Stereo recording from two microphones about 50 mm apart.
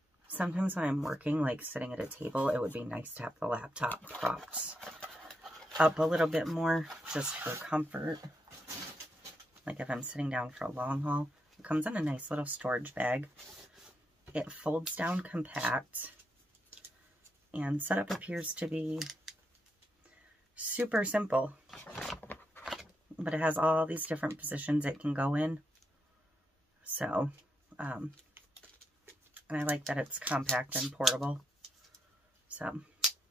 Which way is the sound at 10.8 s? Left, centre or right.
Right.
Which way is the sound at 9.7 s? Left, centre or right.
Right.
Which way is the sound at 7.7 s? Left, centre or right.
Right.